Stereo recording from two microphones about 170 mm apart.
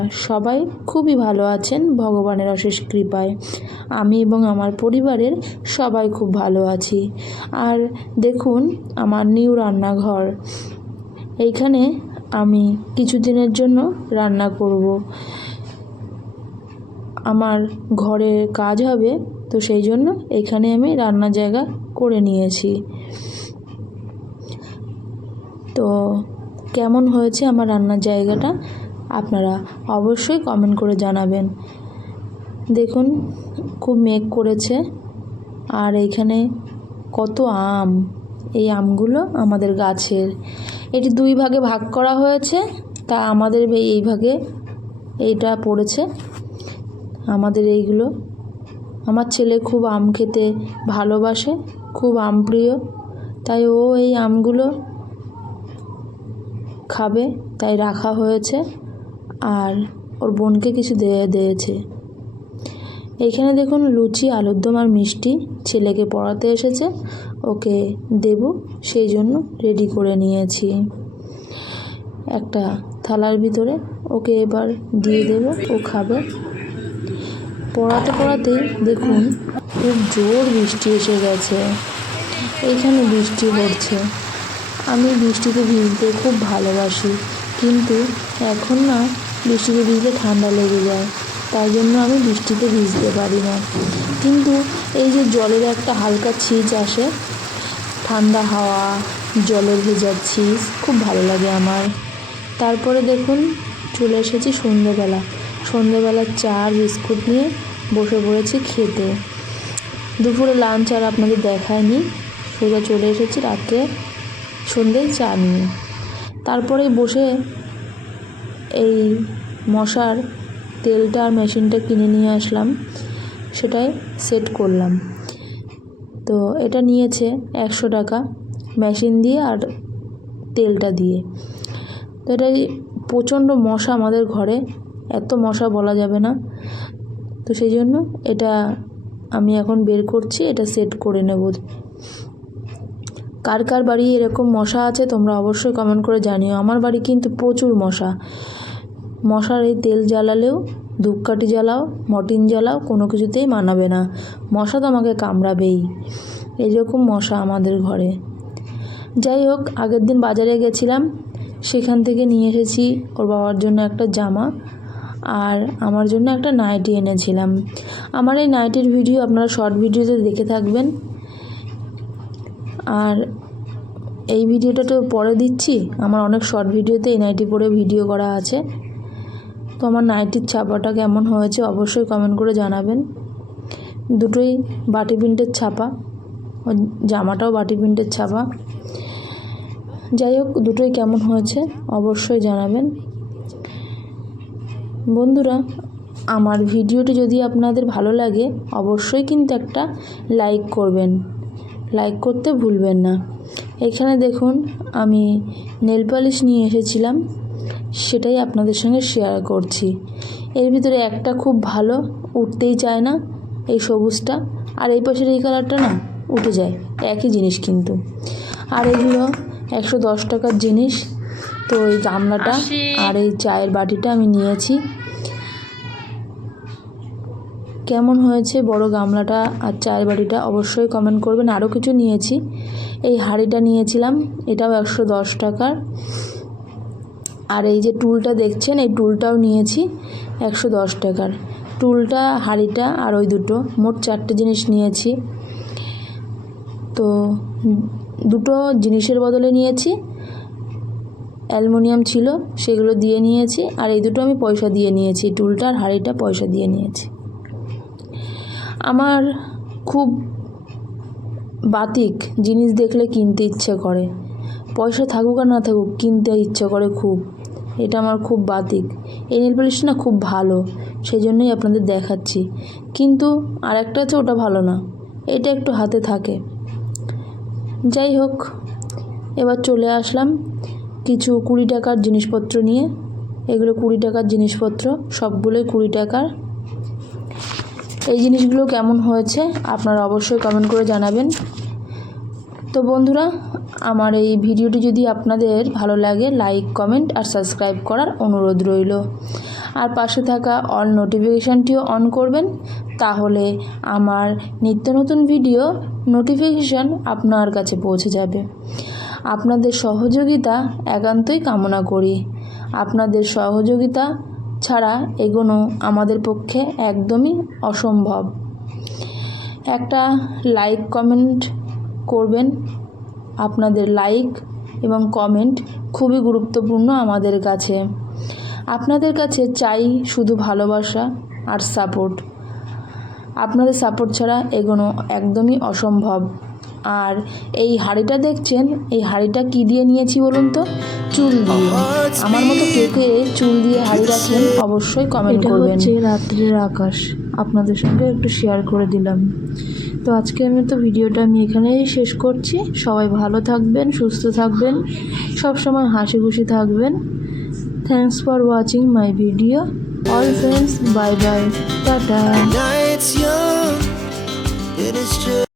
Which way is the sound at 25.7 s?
25° left (ahead or behind).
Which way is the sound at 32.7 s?
25° left (ahead or behind).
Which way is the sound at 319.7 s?
30° left (ahead or behind).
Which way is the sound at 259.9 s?
20° left (ahead or behind).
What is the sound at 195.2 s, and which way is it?
A woman's voice, 25° left (ahead or behind).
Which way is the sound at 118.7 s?
30° left (ahead or behind).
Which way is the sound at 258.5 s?
25° left (ahead or behind).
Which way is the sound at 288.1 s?
20° left (ahead or behind).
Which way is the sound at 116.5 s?
30° left (ahead or behind).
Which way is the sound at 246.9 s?
20° left (ahead or behind).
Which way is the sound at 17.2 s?
25° left (ahead or behind).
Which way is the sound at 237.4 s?
25° left (ahead or behind).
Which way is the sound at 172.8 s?
30° left (ahead or behind).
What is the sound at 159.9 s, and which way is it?
A woman's voice, 30° left (ahead or behind).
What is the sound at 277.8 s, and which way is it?
A woman's voice, 30° left (ahead or behind).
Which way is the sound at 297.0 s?
25° left (ahead or behind).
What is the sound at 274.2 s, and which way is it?
A woman's voice, 25° left (ahead or behind).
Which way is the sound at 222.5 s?
5° left (ahead or behind).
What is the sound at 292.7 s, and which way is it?
A woman's voice, 25° left (ahead or behind).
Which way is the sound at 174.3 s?
30° left (ahead or behind).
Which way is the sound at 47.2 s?
25° left (ahead or behind).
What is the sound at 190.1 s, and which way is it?
A woman's voice, 25° left (ahead or behind).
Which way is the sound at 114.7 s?
25° left (ahead or behind).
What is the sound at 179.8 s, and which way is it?
A woman's voice, 25° left (ahead or behind).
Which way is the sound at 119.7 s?
25° left (ahead or behind).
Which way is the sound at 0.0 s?
30° left (ahead or behind).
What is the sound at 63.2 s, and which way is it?
A woman's voice, 30° left (ahead or behind).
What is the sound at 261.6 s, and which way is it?
A woman's voice, 25° left (ahead or behind).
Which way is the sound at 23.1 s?
20° left (ahead or behind).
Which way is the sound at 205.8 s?
25° left (ahead or behind).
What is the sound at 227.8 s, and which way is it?
A woman's voice, 20° left (ahead or behind).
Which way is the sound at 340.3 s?
Centre (ahead or behind).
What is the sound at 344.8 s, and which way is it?
A woman's voice, 25° left (ahead or behind).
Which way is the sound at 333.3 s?
25° left (ahead or behind).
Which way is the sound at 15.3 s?
30° left (ahead or behind).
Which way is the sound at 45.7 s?
30° left (ahead or behind).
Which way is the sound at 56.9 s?
30° left (ahead or behind).